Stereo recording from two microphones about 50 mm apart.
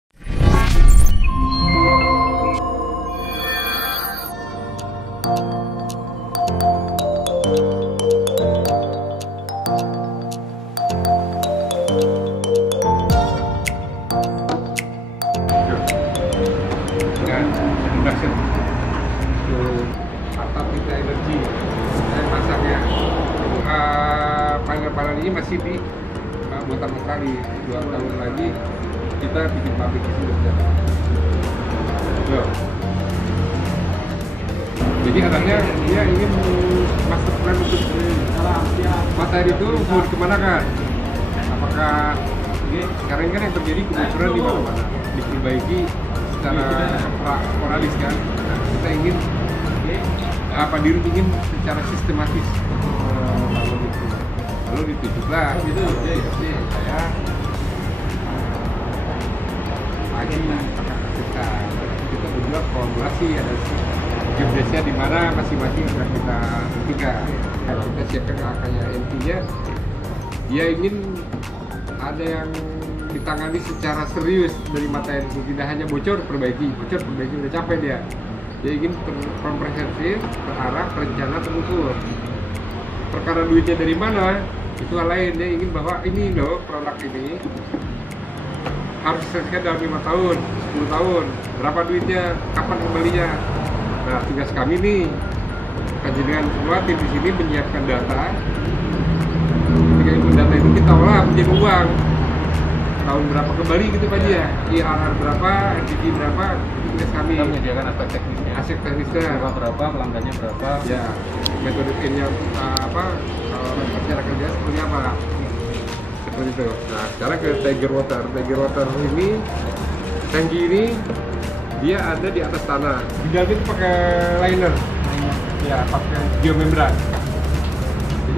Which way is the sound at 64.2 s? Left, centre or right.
Left.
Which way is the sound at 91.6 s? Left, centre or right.
Centre.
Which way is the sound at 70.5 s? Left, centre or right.
Centre.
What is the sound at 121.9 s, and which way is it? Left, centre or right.
Speech, centre.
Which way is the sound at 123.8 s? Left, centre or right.
Centre.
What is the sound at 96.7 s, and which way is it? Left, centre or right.
Speech, left.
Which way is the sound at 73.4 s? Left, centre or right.
Centre.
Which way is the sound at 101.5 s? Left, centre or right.
Left.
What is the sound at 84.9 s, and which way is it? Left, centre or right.
Speech, centre.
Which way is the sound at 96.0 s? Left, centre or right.
Centre.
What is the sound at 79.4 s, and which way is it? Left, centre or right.
Speech, centre.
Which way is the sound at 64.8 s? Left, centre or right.
Left.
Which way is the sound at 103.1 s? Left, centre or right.
Left.